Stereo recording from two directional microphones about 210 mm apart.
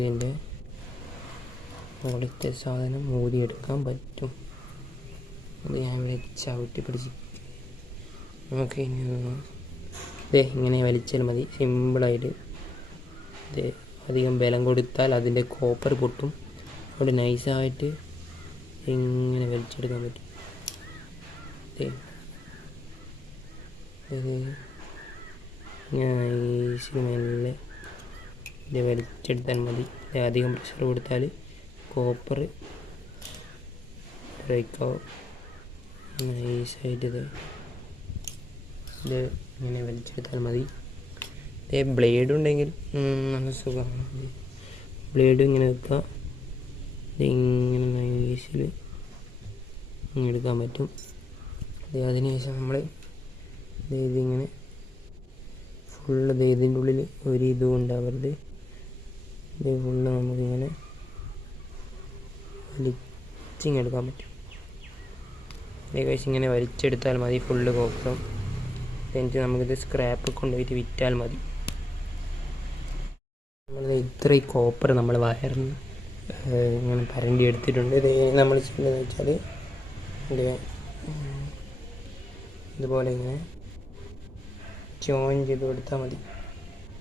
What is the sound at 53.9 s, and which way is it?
Speech, 10° left (ahead or behind).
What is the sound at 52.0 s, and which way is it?
Speech, 25° left (ahead or behind).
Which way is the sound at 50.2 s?
25° left (ahead or behind).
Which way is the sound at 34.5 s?
35° left (ahead or behind).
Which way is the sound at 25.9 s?
30° left (ahead or behind).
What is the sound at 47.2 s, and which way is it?
Speech, 25° left (ahead or behind).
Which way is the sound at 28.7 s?
30° left (ahead or behind).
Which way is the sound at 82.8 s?
15° left (ahead or behind).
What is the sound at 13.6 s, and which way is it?
Speech, 20° left (ahead or behind).